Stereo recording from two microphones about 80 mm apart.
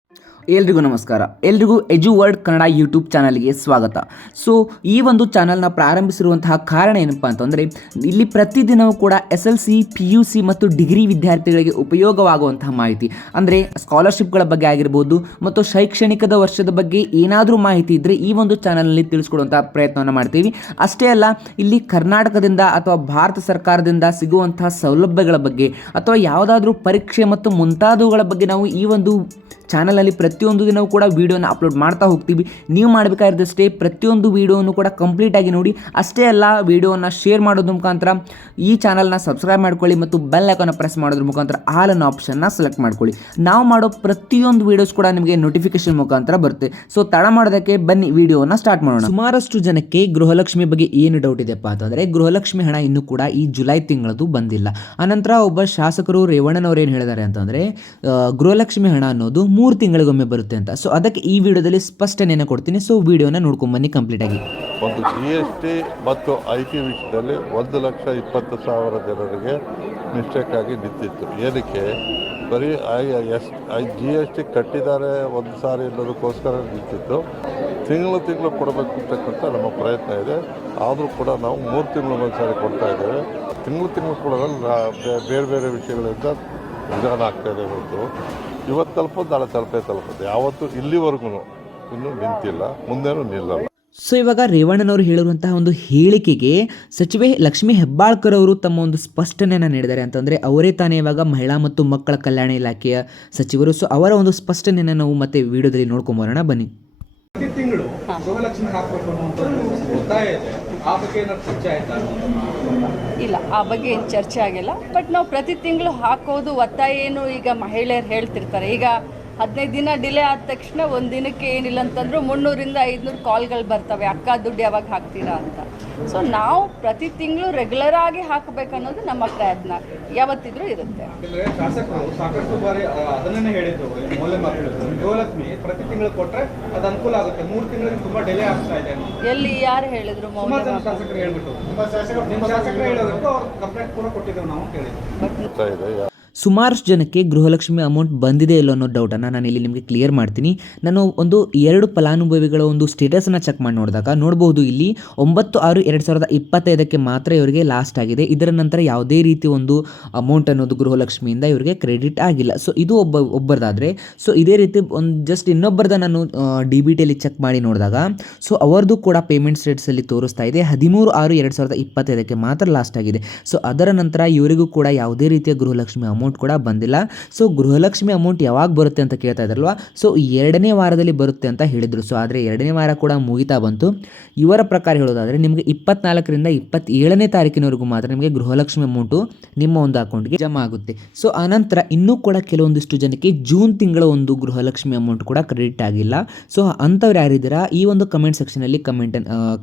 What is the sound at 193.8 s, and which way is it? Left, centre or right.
Speech, left.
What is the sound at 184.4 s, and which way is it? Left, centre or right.
A man's voice, left.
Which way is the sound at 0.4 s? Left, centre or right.
Left.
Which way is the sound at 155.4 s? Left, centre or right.
Left.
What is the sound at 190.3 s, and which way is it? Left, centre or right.
Speech, left.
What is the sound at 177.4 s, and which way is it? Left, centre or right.
Speech, left.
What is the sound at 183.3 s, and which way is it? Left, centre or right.
Speech, left.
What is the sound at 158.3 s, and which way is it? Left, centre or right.
Speech, left.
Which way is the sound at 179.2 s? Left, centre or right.
Left.